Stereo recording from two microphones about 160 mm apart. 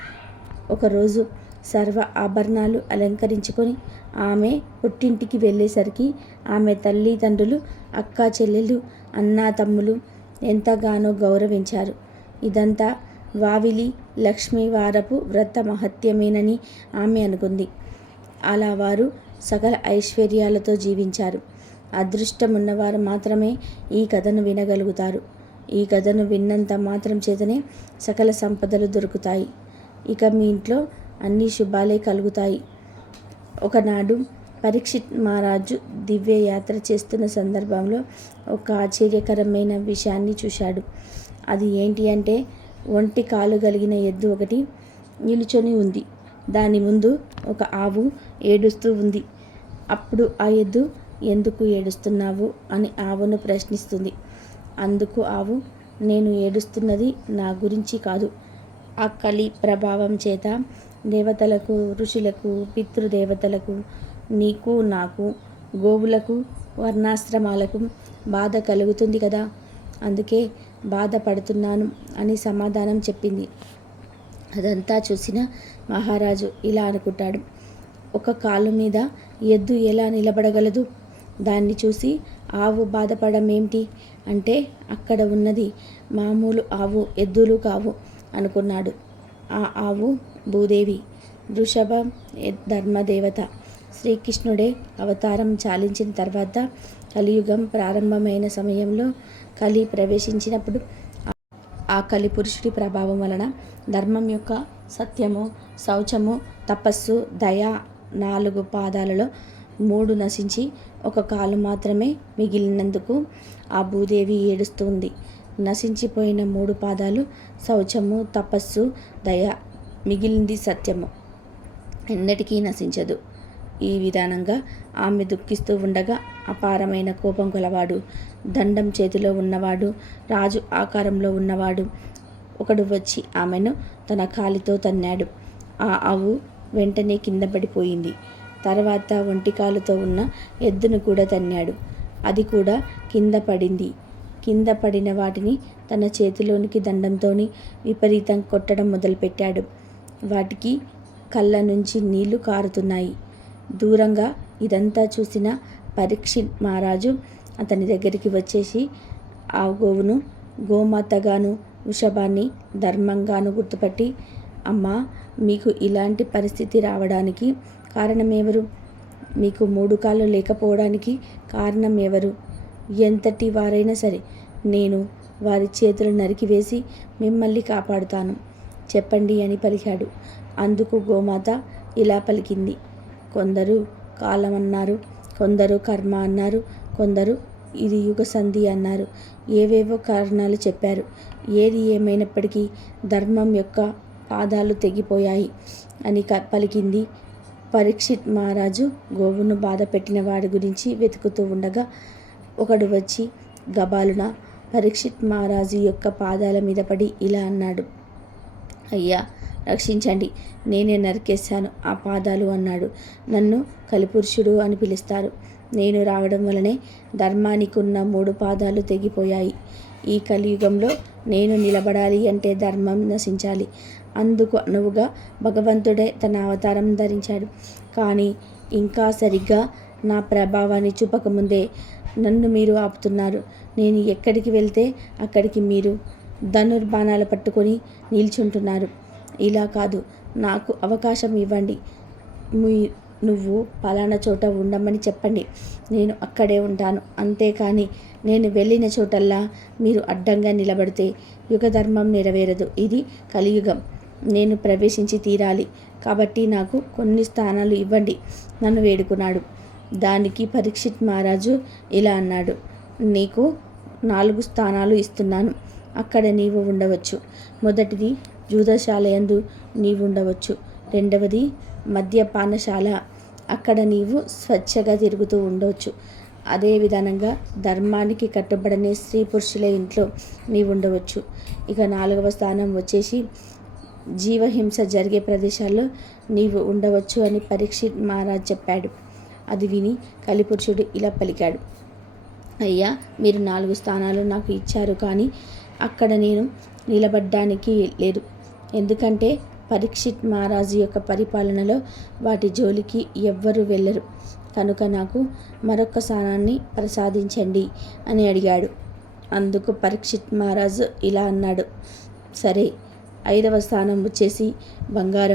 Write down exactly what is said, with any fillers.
ఒకరోజు సర్వ ఆభరణాలు అలంకరించుకొని ఆమె పుట్టింటికి వెళ్ళేసరికి ఆమె తల్లిదండ్రులు, అక్కా చెల్లెలు, అన్నా తమ్ములు ఎంతగానో గౌరవించారు. ఇదంతా వావిలి లక్ష్మీవారపు వ్రత మహత్యమేనని ఆమె అనుకుంది. అలా వారు సకల ఐశ్వర్యాలతో జీవించారు. అదృష్టమున్నవారు మాత్రమే ఈ కథను వినగలుగుతారు. ఈ కథను విన్నంత మాత్రం చేతనే సకల సంపదలు దొరుకుతాయి. ఇక మీ ఇంట్లో అన్ని శుభాలే కలుగుతాయి. ఒకనాడు పరీక్షిత్ మహారాజు దివ్యయాత్ర చేస్తున్న సందర్భంలో ఒక ఆశ్చర్యకరమైన విషయాన్ని చూశాడు. అది ఏంటి అంటే, ఒంటి కాలు కలిగిన ఎద్దు ఒకటి నిలుచొని ఉంది. దాని ముందు ఒక ఆవు ఏడుస్తూ ఉంది. అప్పుడు ఆ ఎద్దు, ఎందుకు ఏడుస్తున్నావు అని ఆవును ప్రశ్నిస్తుంది. అందుకు ఆవు, నేను ఏడుస్తున్నది నా గురించి కాదు, ఆ కలి ప్రభావం చేత దేవతలకు, ఋషులకు, పితృదేవతలకు, నీకు, నాకు, గోవులకు, వర్ణాశ్రమాలకు బాధ కలుగుతుంది కదా, అందుకే బాధపడుతున్నాను అని సమాధానం చెప్పింది. అదంతా చూసిన మహారాజు ఇలా అనుకుంటాడు, ఒక కాలు మీద ఎద్దు ఎలా నిలబడగలదు? దాన్ని చూసి ఆవు బాధపడడం ఏమిటి అంటే, అక్కడ ఉన్నది మామూలు ఆవు, ఎద్దులు కావు అనుకున్నాడు. ఆ ఆవు భూదేవి, వృషభ ధర్మదేవత. శ్రీకృష్ణుడే అవతారం చాలించిన తర్వాత కలియుగం ప్రారంభమైన సమయంలో కలి ప్రవేశించినప్పుడు ఆ కలి పురుషుడి ప్రభావం వలన ధర్మం యొక్క సత్యము, శౌచము, తపస్సు, దయ నాలుగు పాదాలలో మూడు నశించి ఒక కాలు మాత్రమే మిగిలినందుకు ఆ భూదేవి ఏడుస్తుంది. నశించిపోయిన మూడు పాదాలు శౌచము, తపస్సు, దయ, మిగిలింది సత్యము, ఎన్నటికీ నశించదు. ఈ విధానంగా ఆమె దుఃఖిస్తూ ఉండగా అపారమైన కోపం గలవాడు, దండం చేతిలో ఉన్నవాడు, రాజు ఆకారంలో ఉన్నవాడు ఒకడు వచ్చి ఆమెను తన కాలితో తన్నాడు. ఆ ఆవు వెంటనే కింద పడిపోయింది. తర్వాత ఒంటి కాలుతో ఉన్న ఎద్దును కూడా తన్నాడు. అది కూడా కింద పడింది. కింద పడిన వాటిని తన చేతిలోనికి దండంతోని విపరీతం కొట్టడం మొదలుపెట్టాడు. వాటికి కళ్ళ నుంచి నీళ్లు కారుతున్నాయి. దూరంగా ఇదంతా చూసిన పరీక్షిత్ మహారాజు అతని దగ్గరికి వచ్చేసి ఆ గోవును గోమాతగాను, వృషభాన్ని ధర్మంగాను గుర్తుపట్టి, అమ్మా, మీకు ఇలాంటి పరిస్థితి రావడానికి కారణమెవరు మీకు మూడు కాళ్ళు లేకపోవడానికి కారణం ఎవరు? ఎంతటి వారైనా సరే నేను వారి చేతులు నరికివేసి మిమ్మల్ని కాపాడుతాను, చెప్పండి అని పలికాడు. అందుకు గోమాత ఇలా పలికింది. కొందరు కాలం అన్నారు, కొందరు కర్మ అన్నారు, కొందరు ఇది యుగ సంధి అన్నారు. ఏవేవో కారణాలు చెప్పారు. ఏది ఏమైనప్పటికీ ధర్మం యొక్క పాదాలు తెగిపోయాయి అని పలికింది. పరీక్షిత్ మహారాజు గోవును బాధ పెట్టిన వాడి గురించి వెతుకుతూ ఉండగా ఒకడు వచ్చి గబాలున పరీక్షిత్ మహారాజు యొక్క పాదాల మీద పడి ఇలా అన్నాడు. అయ్యా రక్షించండి, నేనే నరికేశాను ఆ పాదాలు అన్నాడు. నన్ను కలిపురుషుడు అని పిలుస్తారు. నేను రావడం వలనే ధర్మానికి ఉన్న మూడు పాదాలు తెగిపోయాయి. ఈ కలియుగంలో నేను నిలబడాలి అంటే ధర్మం నశించాలి. అందుకు అనువుగా భగవంతుడే తన అవతారం ధరించాడు. కానీ ఇంకా సరిగ్గా నా ప్రభావాన్ని చూపకముందే నన్ను మీరు ఆపుతున్నారు. నేను ఎక్కడికి వెళ్తే అక్కడికి మీరు ధనుర్బాణాలు పట్టుకొని నిల్చుంటున్నారు. ఇలా కాదు, నాకు అవకాశం ఇవ్వండి. మీ నువ్వు పలానా చోట ఉండమని చెప్పండి, నేను అక్కడే ఉంటాను. అంతేకాని నేను వెళ్ళిన చోటల్లా మీరు అడ్డంగా నిలబడితే యుగధర్మం నెరవేరదు. ఇది కలియుగం, నేను ప్రవేశించి తీరాలి. కాబట్టి నాకు కొన్ని స్థానాలు ఇవ్వండి నన్ను వేడుకున్నాడు. దానికి పరీక్షిత్ మహారాజు ఇలా అన్నాడు. నీకు నాలుగు స్థానాలు ఇస్తున్నాను, అక్కడ నీవు ఉండవచ్చు. మొదటిది జూదశాలయందు నీవు ఉండవచ్చు. రెండవది మద్యపానశాల, అక్కడ నీవు స్వచ్ఛగా తిరుగుతూ ఉండవచ్చు. అదే విధానంగా ధర్మానికి కట్టుబడనే స్త్రీ పురుషుల ఇంట్లో నీవు ఉండవచ్చు. ఇక నాలుగవ స్థానం వచ్చేసి జీవహింస జరిగే ప్రదేశాల్లో నీవు ఉండవచ్చు అని పరీక్షిత్ మహారాజ్ చెప్పాడు. అది విని కలిపురుషుడు ఇలా పలికాడు. అయ్యా, మీరు నాలుగు స్థానాలు నాకు ఇచ్చారు, కానీ అక్కడ నేను నిలబడ్డానికి లేదు. ఎందుకంటే పరీక్షిత్ మహారాజు యొక్క పరిపాలనలో వాటి జోలికి ఎవ్వరూ వెళ్ళరు. కనుక నాకు మరొక స్థానాన్ని ప్రసాదించండి అని అడిగాడు. అందుకు పరీక్షిత్ మహారాజు ఇలా అన్నాడు. సరే, ఐదవ స్థానం వచ్చేసి బంగారం.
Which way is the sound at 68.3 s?
25° right (ahead or behind).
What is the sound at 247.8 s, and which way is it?
A woman's voice, 20° right (ahead or behind).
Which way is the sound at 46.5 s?
25° right (ahead or behind).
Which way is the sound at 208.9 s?
20° right (ahead or behind).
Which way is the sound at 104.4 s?
90° right.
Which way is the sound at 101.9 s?
20° right (ahead or behind).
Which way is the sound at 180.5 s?
20° right (ahead or behind).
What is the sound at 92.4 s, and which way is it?
A woman's voice, 25° right (ahead or behind).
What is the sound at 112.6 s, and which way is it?
Speech, 20° right (ahead or behind).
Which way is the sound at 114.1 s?
20° right (ahead or behind).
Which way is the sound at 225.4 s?
20° right (ahead or behind).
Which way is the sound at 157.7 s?
20° right (ahead or behind).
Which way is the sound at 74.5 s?
20° right (ahead or behind).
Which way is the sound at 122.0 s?
20° right (ahead or behind).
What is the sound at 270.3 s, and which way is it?
A woman's voice, 20° right (ahead or behind).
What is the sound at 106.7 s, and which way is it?
A woman's voice, 15° right (ahead or behind).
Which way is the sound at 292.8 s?
25° right (ahead or behind).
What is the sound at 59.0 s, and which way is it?
A woman's voice, 35° right (ahead or behind).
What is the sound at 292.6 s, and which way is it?
A woman's voice, 20° right (ahead or behind).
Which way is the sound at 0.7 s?
25° right (ahead or behind).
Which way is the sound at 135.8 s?
15° right (ahead or behind).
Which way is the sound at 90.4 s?
20° right (ahead or behind).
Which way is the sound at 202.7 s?
20° right (ahead or behind).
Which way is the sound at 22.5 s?
25° right (ahead or behind).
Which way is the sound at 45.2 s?
35° right (ahead or behind).